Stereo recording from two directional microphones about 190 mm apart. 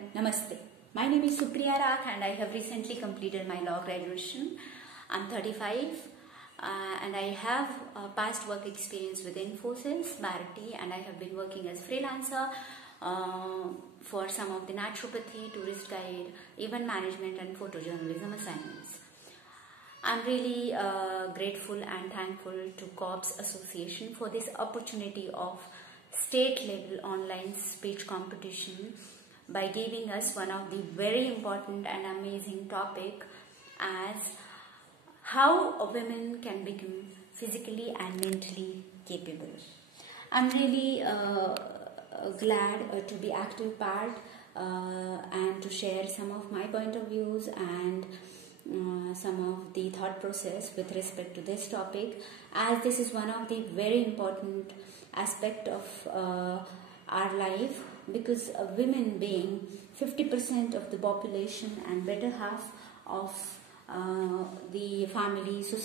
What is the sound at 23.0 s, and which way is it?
A woman's voice, 10° left (ahead or behind).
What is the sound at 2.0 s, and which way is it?
A woman's voice, 10° left (ahead or behind).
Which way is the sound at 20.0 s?
5° left (ahead or behind).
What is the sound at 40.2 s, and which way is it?
A woman's voice, 20° left (ahead or behind).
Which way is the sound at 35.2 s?
10° left (ahead or behind).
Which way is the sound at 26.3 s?
10° left (ahead or behind).